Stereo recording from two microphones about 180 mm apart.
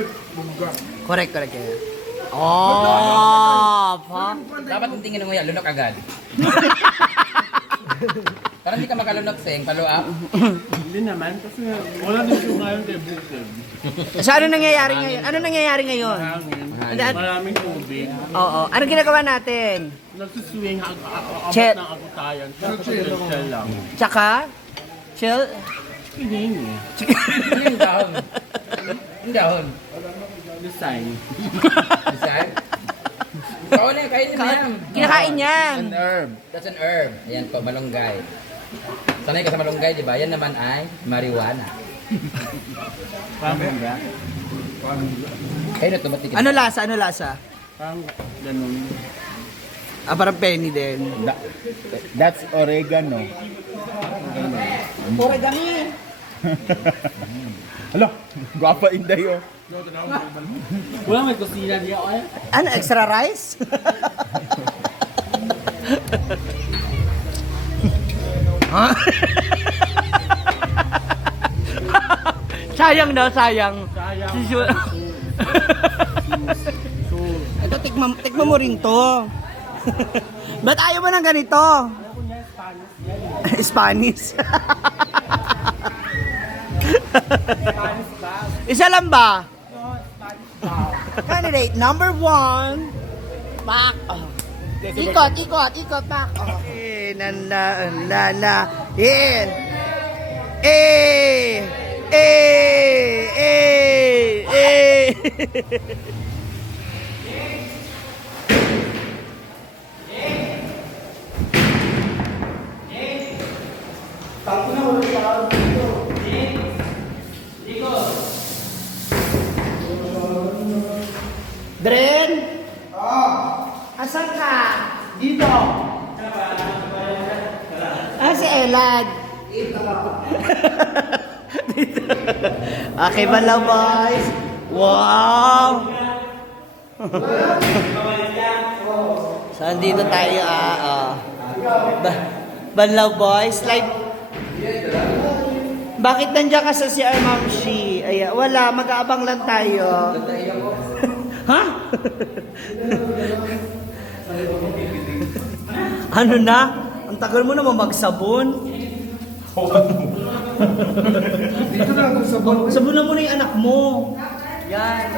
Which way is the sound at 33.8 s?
65° left (ahead or behind).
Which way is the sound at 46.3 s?
Centre (ahead or behind).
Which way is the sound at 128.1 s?
40° right (ahead or behind).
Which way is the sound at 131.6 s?
15° left (ahead or behind).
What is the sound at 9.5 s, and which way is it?
Speech, 60° left (ahead or behind).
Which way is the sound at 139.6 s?
5° left (ahead or behind).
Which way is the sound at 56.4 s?
70° right (ahead or behind).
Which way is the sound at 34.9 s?
Centre (ahead or behind).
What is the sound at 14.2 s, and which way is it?
Speech, centre (ahead or behind).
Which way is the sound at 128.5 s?
25° right (ahead or behind).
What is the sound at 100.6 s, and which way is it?
Music, 10° right (ahead or behind).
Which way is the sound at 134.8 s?
30° left (ahead or behind).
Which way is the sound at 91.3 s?
15° right (ahead or behind).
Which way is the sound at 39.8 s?
65° left (ahead or behind).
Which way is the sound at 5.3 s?
55° left (ahead or behind).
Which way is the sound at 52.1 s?
65° right (ahead or behind).